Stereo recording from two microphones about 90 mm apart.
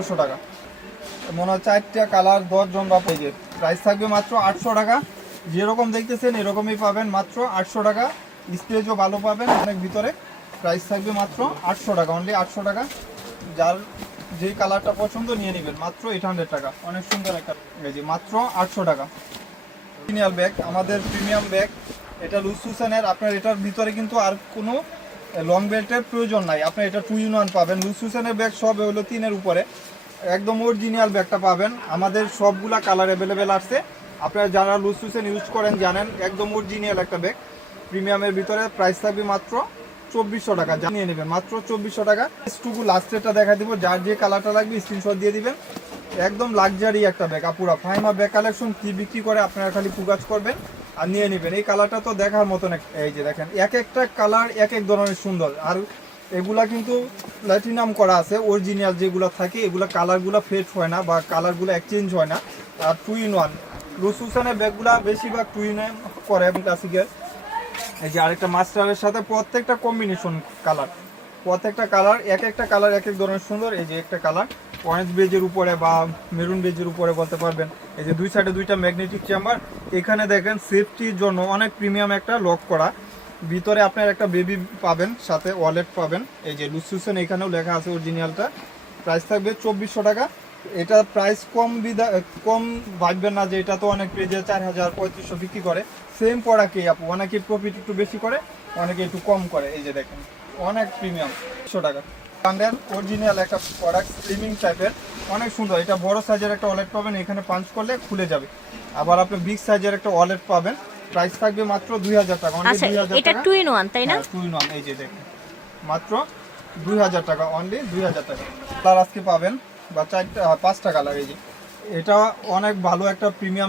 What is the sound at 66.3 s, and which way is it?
Speech, 35° left (ahead or behind).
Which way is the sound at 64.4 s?
30° left (ahead or behind).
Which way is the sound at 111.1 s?
20° left (ahead or behind).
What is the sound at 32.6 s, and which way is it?
Speech, 20° left (ahead or behind).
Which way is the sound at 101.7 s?
25° left (ahead or behind).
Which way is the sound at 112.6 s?
20° right (ahead or behind).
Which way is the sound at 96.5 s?
20° left (ahead or behind).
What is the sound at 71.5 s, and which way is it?
Speech, 35° left (ahead or behind).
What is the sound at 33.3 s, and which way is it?
Speech, 10° left (ahead or behind).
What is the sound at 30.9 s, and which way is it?
Speech, 25° left (ahead or behind).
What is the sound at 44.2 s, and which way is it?
A man's voice, 35° left (ahead or behind).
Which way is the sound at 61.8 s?
40° left (ahead or behind).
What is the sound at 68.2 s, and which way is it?
Speech, 40° left (ahead or behind).